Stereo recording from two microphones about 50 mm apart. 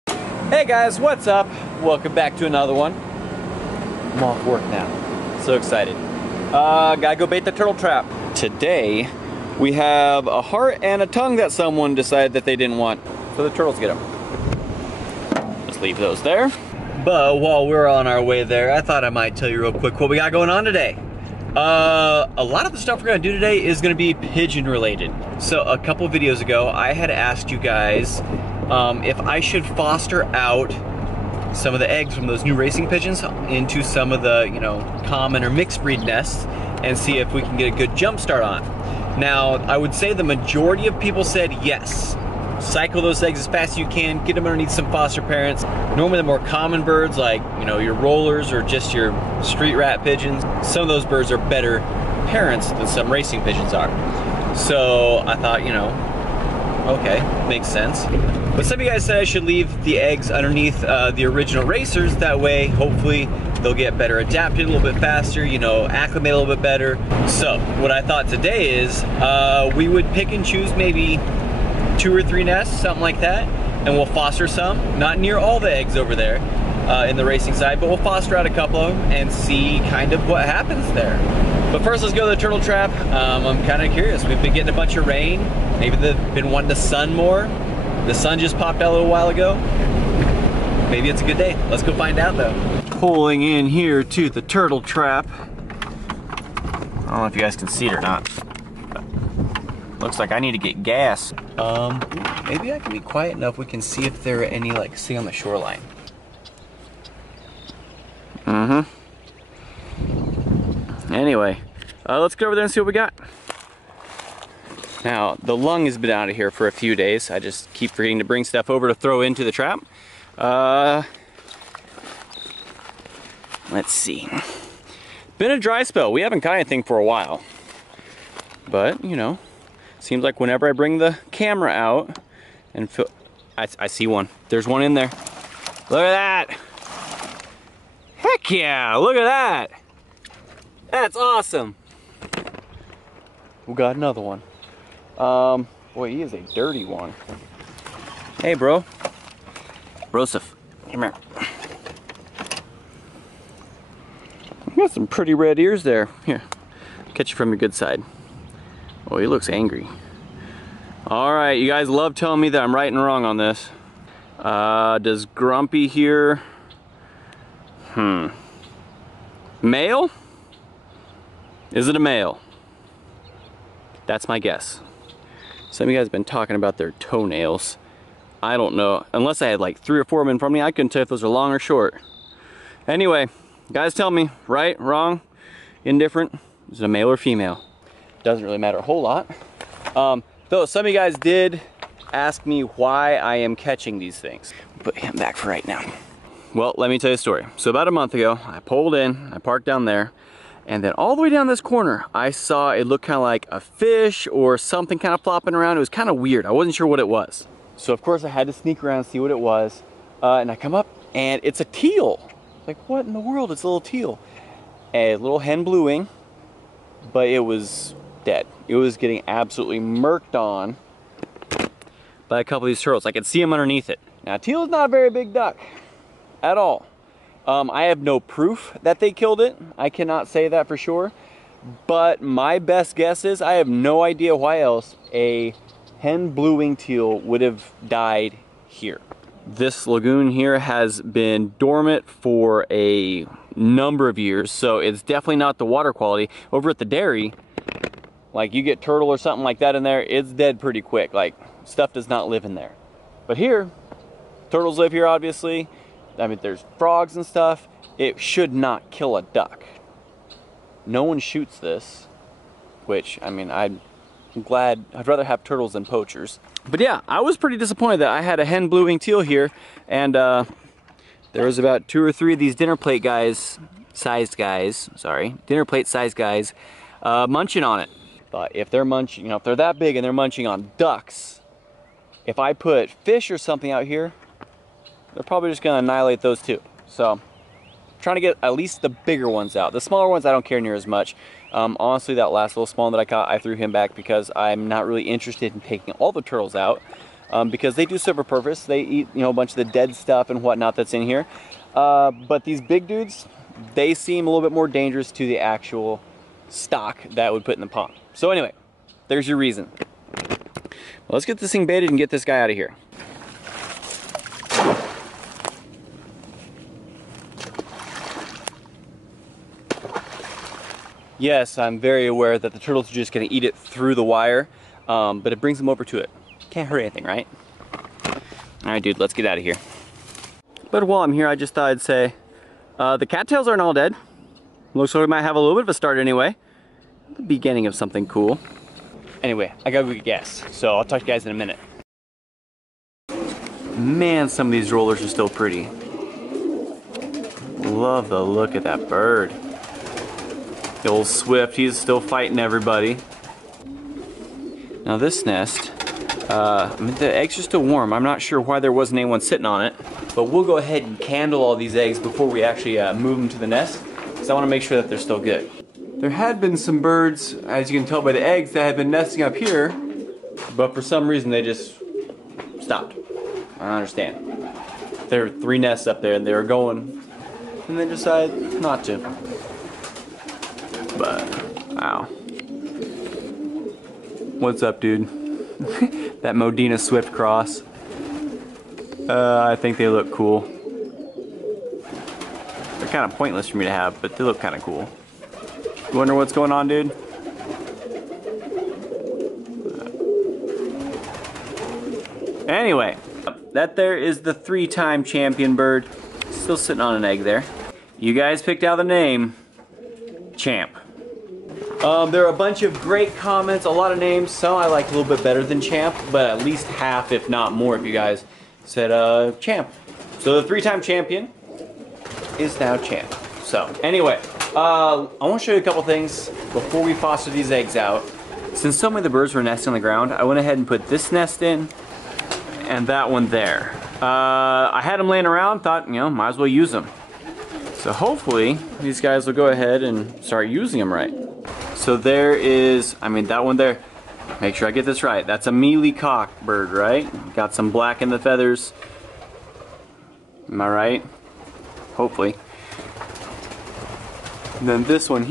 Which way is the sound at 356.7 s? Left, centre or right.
Centre.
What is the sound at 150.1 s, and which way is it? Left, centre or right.
Speech, centre.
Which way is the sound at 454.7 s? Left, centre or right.
Left.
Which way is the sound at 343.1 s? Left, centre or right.
Left.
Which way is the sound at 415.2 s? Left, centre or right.
Centre.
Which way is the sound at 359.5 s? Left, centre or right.
Centre.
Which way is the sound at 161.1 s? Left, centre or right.
Centre.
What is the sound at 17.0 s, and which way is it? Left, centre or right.
Speech, centre.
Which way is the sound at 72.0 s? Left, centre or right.
Centre.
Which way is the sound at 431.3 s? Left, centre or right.
Centre.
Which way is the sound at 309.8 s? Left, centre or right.
Right.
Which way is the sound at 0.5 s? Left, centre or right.
Centre.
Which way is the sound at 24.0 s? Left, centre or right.
Centre.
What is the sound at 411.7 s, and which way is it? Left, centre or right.
Speech, centre.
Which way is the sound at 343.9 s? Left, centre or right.
Centre.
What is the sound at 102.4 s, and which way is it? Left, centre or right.
Mechanisms, centre.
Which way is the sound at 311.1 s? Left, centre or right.
Centre.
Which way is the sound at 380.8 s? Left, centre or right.
Centre.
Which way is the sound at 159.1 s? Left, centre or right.
Centre.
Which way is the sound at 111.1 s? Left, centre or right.
Centre.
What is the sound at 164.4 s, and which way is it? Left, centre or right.
Speech, centre.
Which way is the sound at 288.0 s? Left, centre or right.
Centre.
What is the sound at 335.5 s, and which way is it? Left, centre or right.
Speech, centre.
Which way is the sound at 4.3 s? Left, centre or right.
Right.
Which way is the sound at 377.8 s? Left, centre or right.
Centre.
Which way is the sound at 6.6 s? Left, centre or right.
Centre.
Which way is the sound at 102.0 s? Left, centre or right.
Right.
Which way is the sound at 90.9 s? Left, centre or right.
Centre.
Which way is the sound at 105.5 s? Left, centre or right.
Right.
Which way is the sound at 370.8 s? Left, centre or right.
Centre.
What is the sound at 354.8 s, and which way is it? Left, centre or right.
Speech, centre.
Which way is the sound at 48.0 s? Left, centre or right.
Centre.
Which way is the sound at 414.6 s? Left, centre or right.
Centre.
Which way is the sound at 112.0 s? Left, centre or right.
Centre.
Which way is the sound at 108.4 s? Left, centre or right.
Centre.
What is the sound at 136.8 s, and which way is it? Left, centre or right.
Boat, centre.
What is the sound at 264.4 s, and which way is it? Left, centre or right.
Speech, centre.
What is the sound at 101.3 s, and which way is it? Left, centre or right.
Mechanisms, centre.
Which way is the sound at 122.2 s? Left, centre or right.
Left.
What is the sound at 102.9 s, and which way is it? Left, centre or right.
Speech, right.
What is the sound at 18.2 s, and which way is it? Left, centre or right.
Speech, centre.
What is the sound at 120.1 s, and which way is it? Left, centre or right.
Speech, centre.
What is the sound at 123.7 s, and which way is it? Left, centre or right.
Speech, centre.